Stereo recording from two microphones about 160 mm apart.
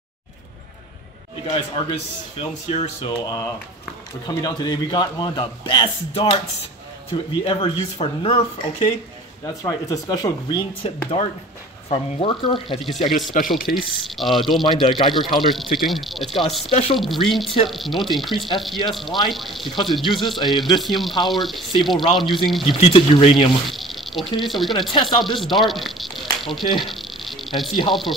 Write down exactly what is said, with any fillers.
Hey guys, Argus Films here. So uh, we're coming down today. We got one of the best darts to be ever used for Nerf, okay? That's right, it's a special green tip dart from Worker. As you can see, I got a special case. Uh, don't mind the Geiger counter ticking. It's got a special green tip known to increase F P S. Why? Because it uses a lithium-powered Sable round using depleted uranium. Okay, so we're gonna test out this dart, okay, and see how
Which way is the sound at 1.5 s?
35° left (ahead or behind).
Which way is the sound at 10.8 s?
40° left (ahead or behind).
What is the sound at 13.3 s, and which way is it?
Speech, 60° left (ahead or behind).